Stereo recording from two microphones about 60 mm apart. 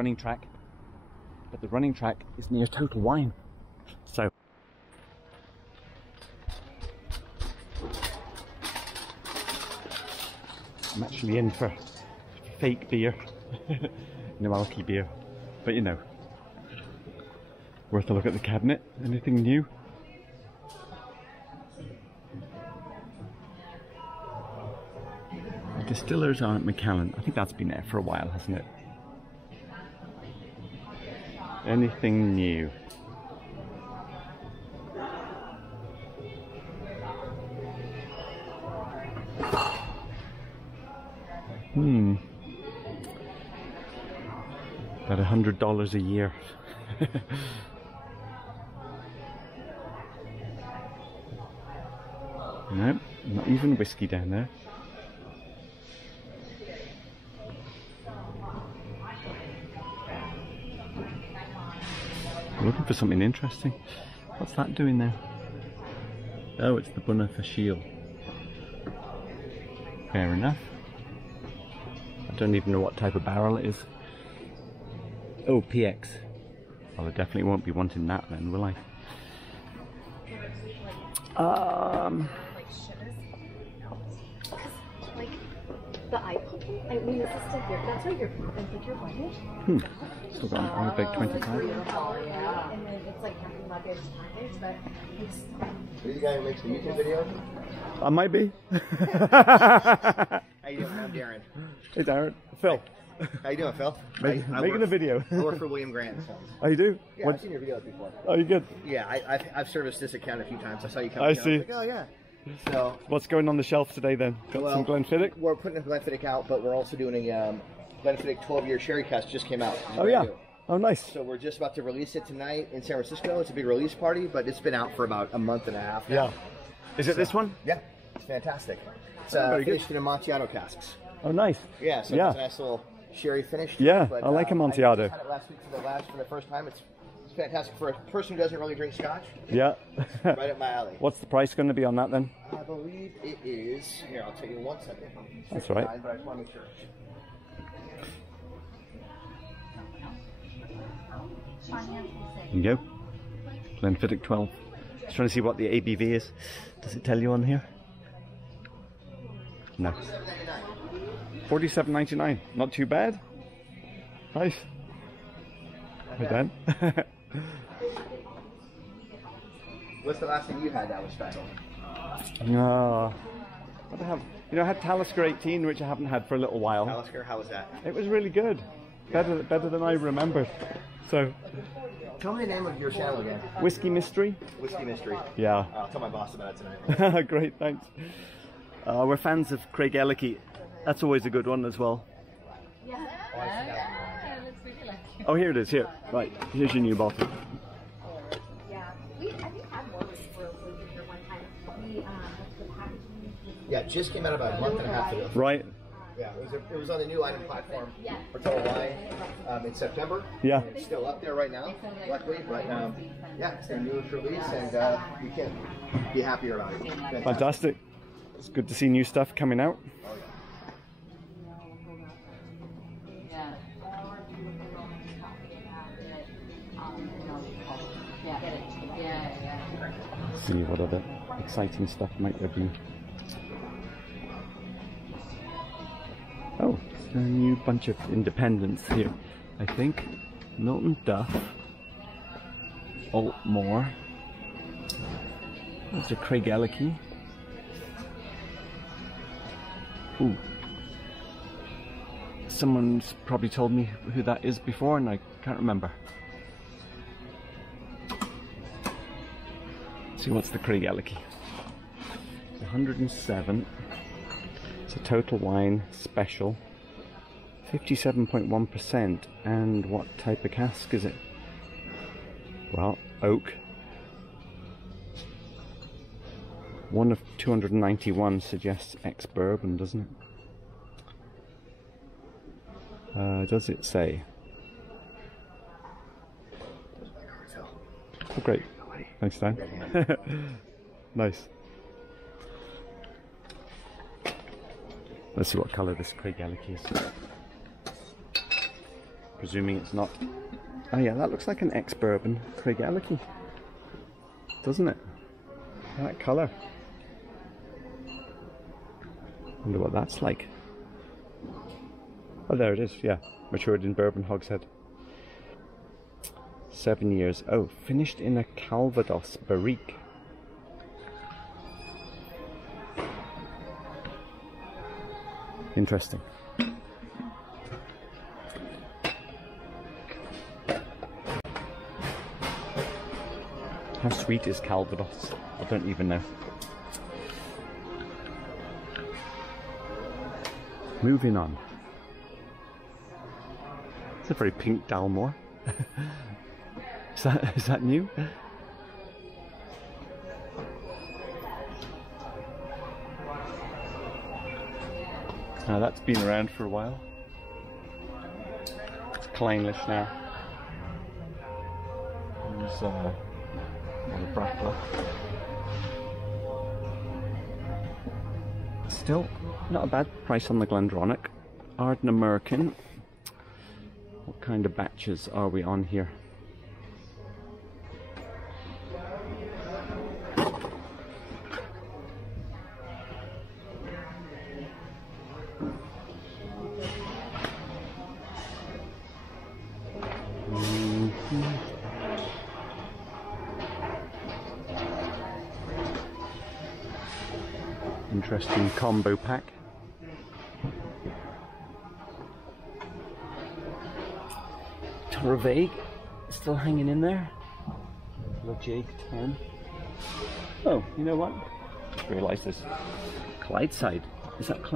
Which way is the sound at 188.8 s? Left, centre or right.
Right.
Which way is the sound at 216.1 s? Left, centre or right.
Left.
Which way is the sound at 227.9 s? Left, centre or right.
Left.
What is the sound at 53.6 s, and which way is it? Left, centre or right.
Speech, centre.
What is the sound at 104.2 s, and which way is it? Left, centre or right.
Snicker, right.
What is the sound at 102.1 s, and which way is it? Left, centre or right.
A man's voice, right.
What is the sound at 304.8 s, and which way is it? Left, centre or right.
Speech, right.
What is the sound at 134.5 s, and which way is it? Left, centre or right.
A man's voice, right.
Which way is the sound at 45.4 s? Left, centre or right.
Right.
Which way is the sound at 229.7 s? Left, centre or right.
Left.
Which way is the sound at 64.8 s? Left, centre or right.
Centre.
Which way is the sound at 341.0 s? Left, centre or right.
Right.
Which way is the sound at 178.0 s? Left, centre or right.
Right.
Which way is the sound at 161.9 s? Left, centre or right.
Centre.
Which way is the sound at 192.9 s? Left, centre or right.
Left.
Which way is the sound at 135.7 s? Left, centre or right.
Centre.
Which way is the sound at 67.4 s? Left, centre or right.
Centre.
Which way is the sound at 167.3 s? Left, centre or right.
Right.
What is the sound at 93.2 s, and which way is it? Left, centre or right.
A woman's voice, left.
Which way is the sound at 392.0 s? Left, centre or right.
Centre.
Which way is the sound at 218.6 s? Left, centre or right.
Right.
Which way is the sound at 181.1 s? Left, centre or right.
Right.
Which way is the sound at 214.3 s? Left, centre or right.
Left.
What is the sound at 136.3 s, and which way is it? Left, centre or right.
A man's voice, right.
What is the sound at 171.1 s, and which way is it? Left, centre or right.
A man's voice, centre.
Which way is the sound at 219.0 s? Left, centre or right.
Right.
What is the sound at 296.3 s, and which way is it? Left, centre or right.
Speech, centre.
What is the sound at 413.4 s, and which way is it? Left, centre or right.
Speech, centre.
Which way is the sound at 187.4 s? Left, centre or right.
Right.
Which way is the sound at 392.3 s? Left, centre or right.
Centre.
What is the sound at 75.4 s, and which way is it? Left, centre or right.
Speech, centre.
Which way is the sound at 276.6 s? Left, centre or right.
Centre.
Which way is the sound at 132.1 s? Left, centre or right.
Right.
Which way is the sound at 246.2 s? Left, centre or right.
Right.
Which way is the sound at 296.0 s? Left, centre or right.
Right.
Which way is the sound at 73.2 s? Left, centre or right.
Right.